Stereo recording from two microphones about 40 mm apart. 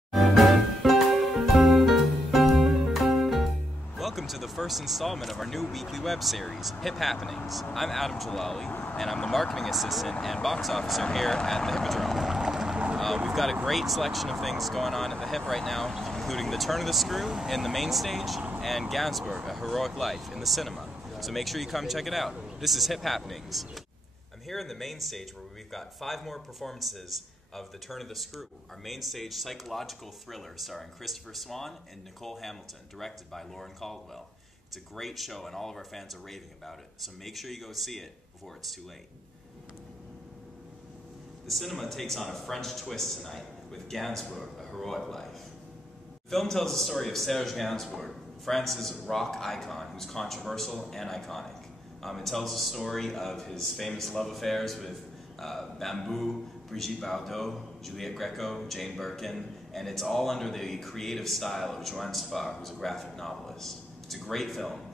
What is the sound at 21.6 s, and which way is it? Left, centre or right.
Speech, centre.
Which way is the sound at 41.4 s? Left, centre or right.
Centre.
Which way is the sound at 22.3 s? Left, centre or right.
Centre.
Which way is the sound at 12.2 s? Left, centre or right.
Centre.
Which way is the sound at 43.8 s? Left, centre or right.
Centre.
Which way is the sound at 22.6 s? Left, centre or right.
Centre.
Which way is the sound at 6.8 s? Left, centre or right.
Centre.